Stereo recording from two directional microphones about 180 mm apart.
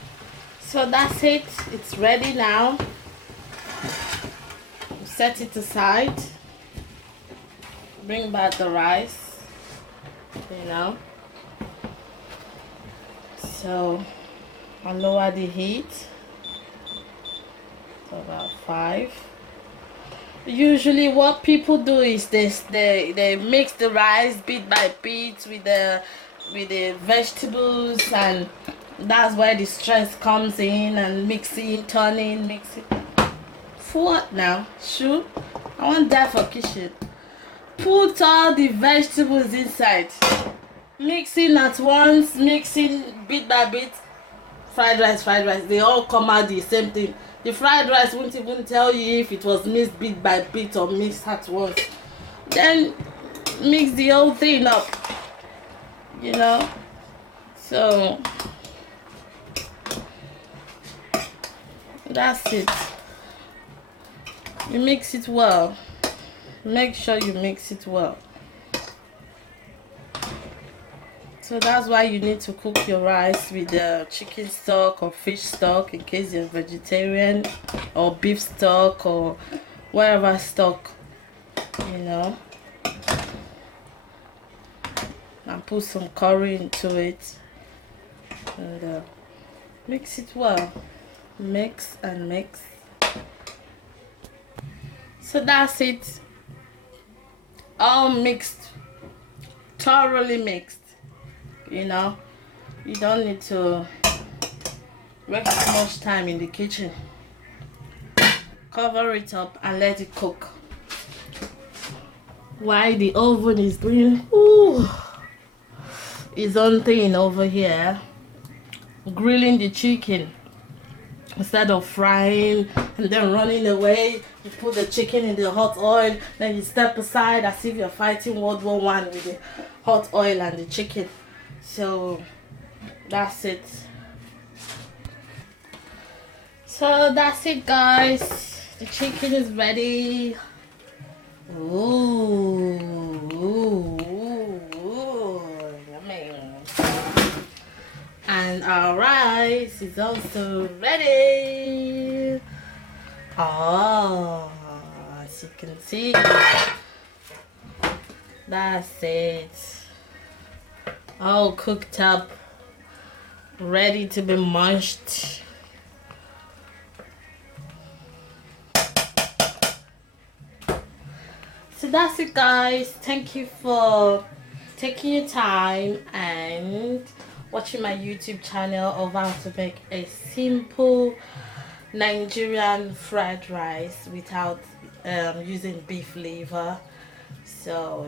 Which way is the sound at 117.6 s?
35° left (ahead or behind).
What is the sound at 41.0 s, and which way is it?
Speech, 55° left (ahead or behind).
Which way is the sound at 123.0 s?
55° left (ahead or behind).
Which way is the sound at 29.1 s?
55° left (ahead or behind).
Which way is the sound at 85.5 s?
55° left (ahead or behind).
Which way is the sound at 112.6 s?
40° left (ahead or behind).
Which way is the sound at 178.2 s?
5° right (ahead or behind).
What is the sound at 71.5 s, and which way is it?
Speech, 55° left (ahead or behind).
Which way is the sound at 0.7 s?
50° left (ahead or behind).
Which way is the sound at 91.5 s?
60° left (ahead or behind).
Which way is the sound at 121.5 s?
35° left (ahead or behind).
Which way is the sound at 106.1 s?
65° left (ahead or behind).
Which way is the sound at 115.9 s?
Centre (ahead or behind).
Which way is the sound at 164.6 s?
45° left (ahead or behind).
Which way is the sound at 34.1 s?
55° left (ahead or behind).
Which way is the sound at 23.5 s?
50° left (ahead or behind).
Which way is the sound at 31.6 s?
55° left (ahead or behind).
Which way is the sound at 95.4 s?
55° left (ahead or behind).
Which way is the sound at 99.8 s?
55° left (ahead or behind).